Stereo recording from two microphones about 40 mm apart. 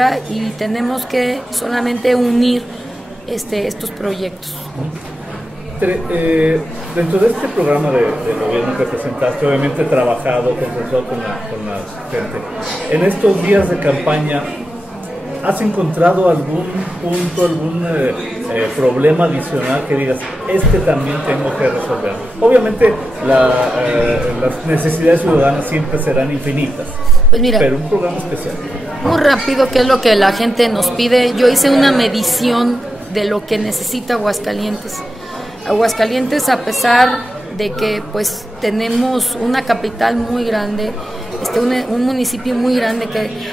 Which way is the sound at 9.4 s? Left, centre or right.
Right.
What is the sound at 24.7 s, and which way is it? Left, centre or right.
A man's voice, right.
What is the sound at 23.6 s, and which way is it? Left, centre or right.
Speech, centre.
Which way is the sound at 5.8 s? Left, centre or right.
Right.